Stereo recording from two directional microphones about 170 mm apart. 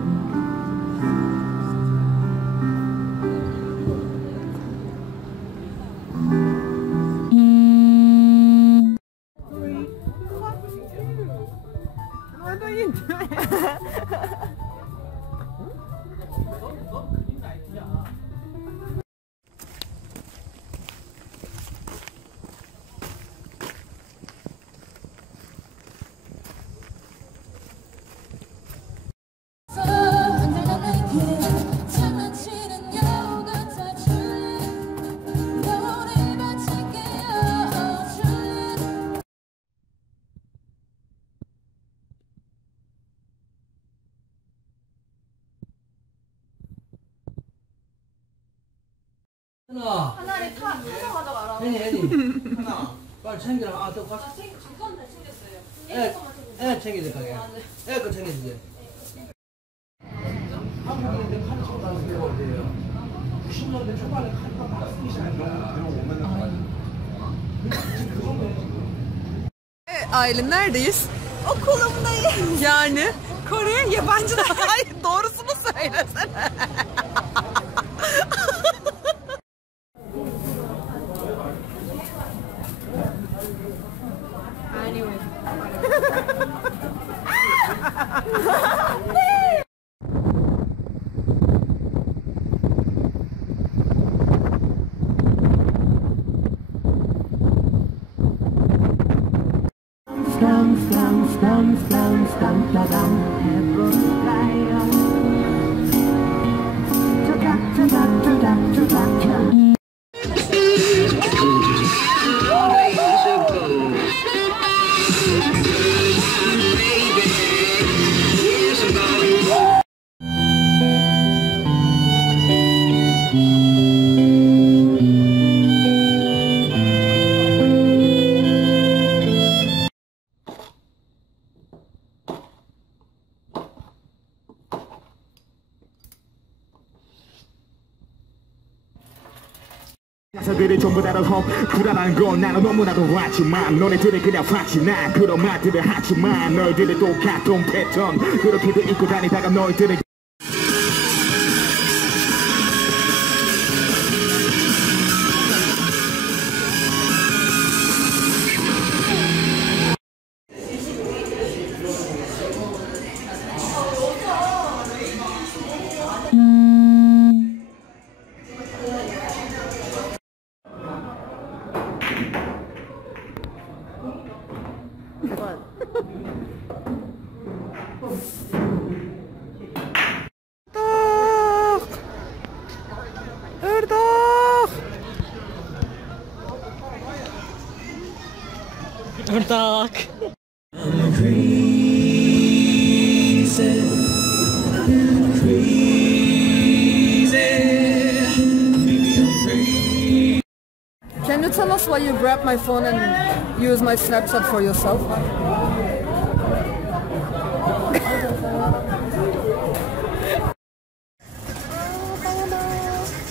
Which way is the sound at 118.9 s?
Centre (ahead or behind).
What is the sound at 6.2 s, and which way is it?
Music, centre (ahead or behind).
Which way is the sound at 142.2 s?
Centre (ahead or behind).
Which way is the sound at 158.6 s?
15° right (ahead or behind).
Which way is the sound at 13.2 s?
10° right (ahead or behind).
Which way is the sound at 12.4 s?
25° right (ahead or behind).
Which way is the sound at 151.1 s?
15° right (ahead or behind).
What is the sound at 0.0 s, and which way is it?
Music, 5° right (ahead or behind).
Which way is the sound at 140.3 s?
Centre (ahead or behind).